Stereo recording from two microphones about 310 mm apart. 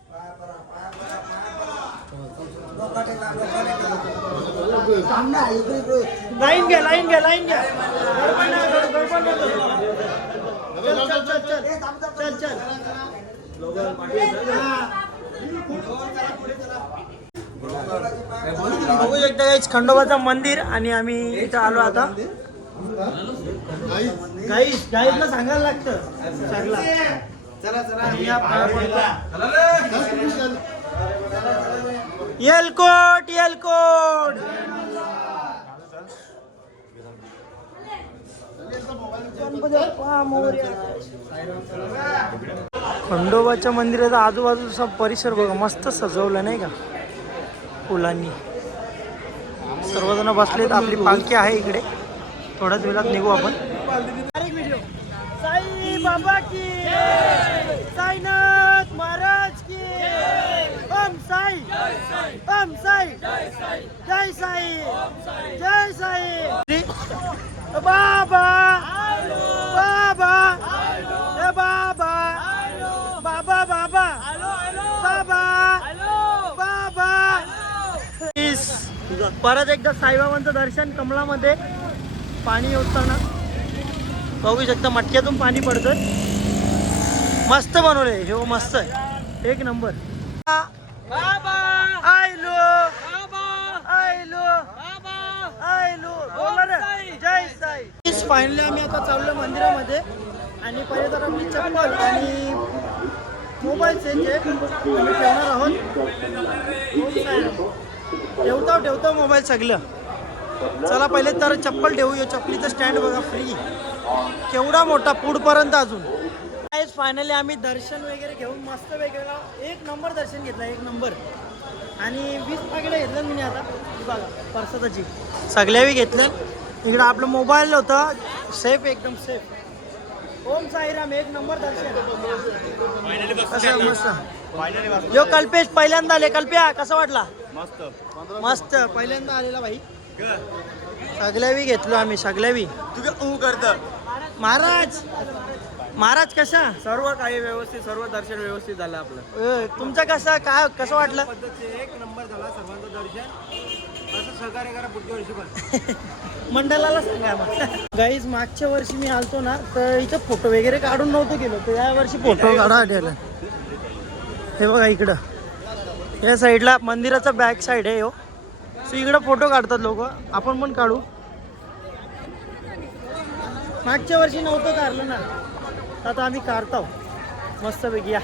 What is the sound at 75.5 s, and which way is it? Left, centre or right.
Yodeling, centre.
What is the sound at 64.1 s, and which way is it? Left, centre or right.
A man's voice, centre.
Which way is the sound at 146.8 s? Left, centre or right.
Centre.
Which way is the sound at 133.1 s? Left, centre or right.
Right.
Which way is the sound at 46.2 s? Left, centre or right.
Centre.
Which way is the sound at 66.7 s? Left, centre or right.
Left.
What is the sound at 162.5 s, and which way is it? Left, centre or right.
Speech, centre.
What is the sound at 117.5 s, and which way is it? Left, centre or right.
Speech, left.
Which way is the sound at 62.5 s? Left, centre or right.
Centre.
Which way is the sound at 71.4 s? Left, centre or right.
Centre.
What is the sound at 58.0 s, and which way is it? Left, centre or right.
Female singing, centre.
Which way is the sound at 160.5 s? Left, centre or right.
Centre.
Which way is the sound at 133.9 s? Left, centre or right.
Centre.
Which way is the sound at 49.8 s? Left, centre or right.
Centre.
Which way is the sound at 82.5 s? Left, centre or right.
Centre.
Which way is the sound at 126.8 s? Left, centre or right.
Centre.